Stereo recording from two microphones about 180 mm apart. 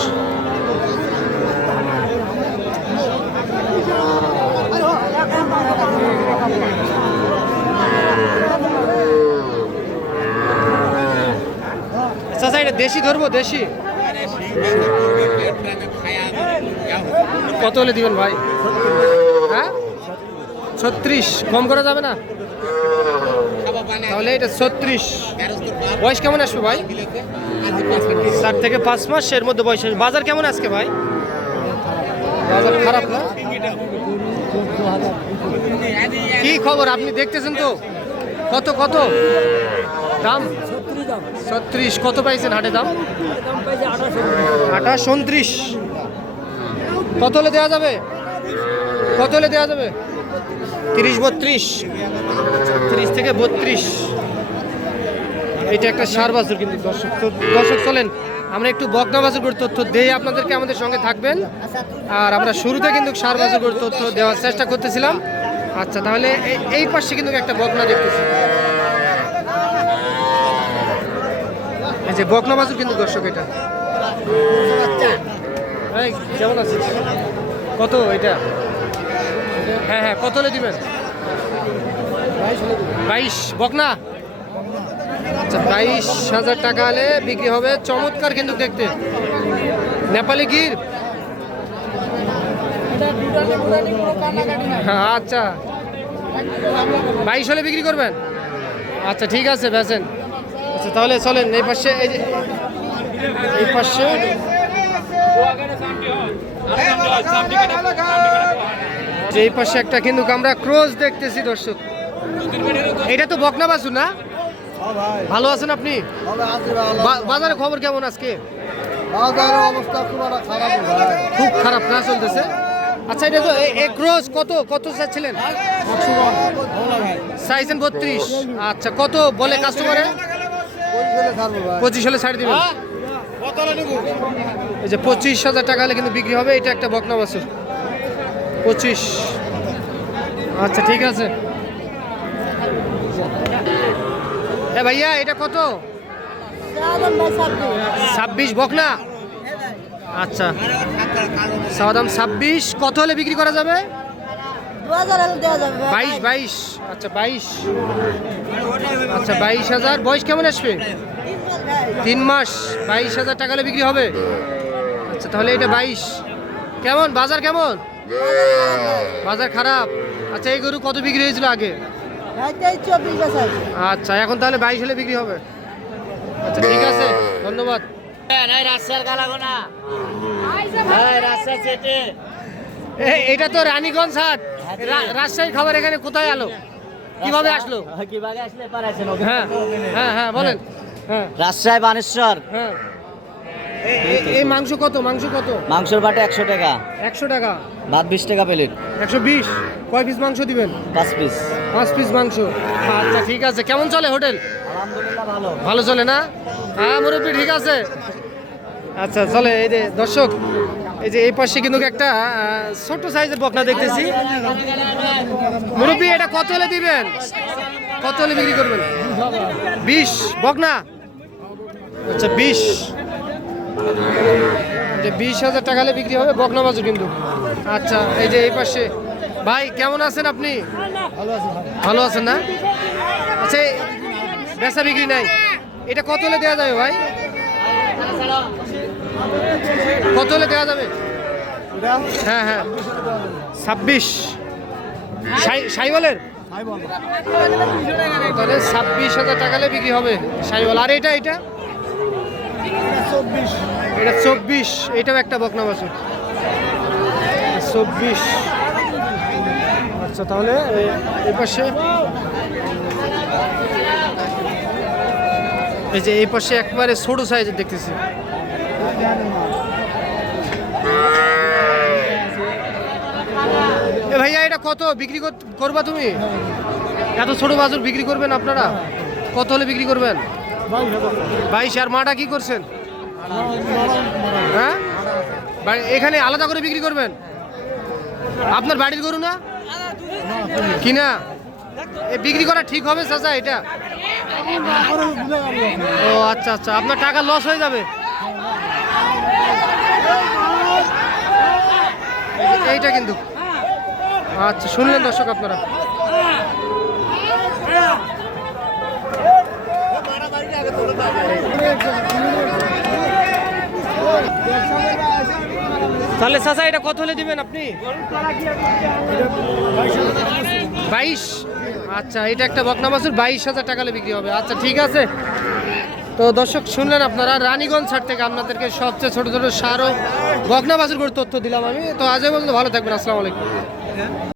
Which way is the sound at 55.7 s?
Centre (ahead or behind).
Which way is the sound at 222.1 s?
Centre (ahead or behind).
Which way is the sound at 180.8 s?
45° left (ahead or behind).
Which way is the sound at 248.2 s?
Centre (ahead or behind).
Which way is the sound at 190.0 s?
5° left (ahead or behind).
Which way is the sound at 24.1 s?
Centre (ahead or behind).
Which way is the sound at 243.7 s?
10° right (ahead or behind).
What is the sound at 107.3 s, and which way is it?
Speech, 30° right (ahead or behind).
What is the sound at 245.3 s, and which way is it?
Speech, 5° right (ahead or behind).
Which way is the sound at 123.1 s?
5° right (ahead or behind).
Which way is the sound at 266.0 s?
Centre (ahead or behind).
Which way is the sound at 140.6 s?
15° right (ahead or behind).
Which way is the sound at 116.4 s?
10° right (ahead or behind).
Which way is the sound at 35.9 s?
90° right.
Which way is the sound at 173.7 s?
5° right (ahead or behind).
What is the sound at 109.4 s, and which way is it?
Speech, centre (ahead or behind).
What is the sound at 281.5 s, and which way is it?
Speech, centre (ahead or behind).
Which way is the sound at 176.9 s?
35° right (ahead or behind).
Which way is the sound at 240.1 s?
Centre (ahead or behind).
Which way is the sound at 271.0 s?
15° right (ahead or behind).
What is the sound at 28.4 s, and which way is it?
Speech, 5° right (ahead or behind).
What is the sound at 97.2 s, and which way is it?
Speech, centre (ahead or behind).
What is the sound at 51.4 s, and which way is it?
Speech, 35° right (ahead or behind).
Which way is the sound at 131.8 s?
Centre (ahead or behind).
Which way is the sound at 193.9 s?
20° left (ahead or behind).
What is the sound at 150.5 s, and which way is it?
Speech, 60° right (ahead or behind).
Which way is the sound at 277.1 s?
5° right (ahead or behind).